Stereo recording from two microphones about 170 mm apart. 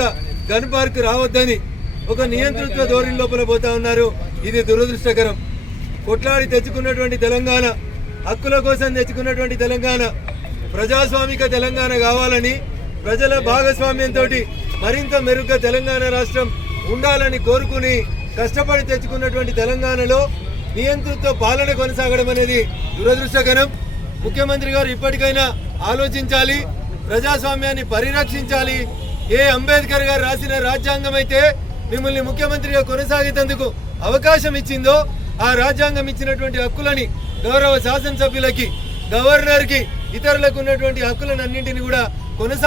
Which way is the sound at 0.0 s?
15° right (ahead or behind).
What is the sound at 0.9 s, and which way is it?
A man's voice, 15° right (ahead or behind).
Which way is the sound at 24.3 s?
Centre (ahead or behind).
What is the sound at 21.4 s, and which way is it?
A man's voice, 20° right (ahead or behind).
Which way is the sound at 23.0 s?
20° right (ahead or behind).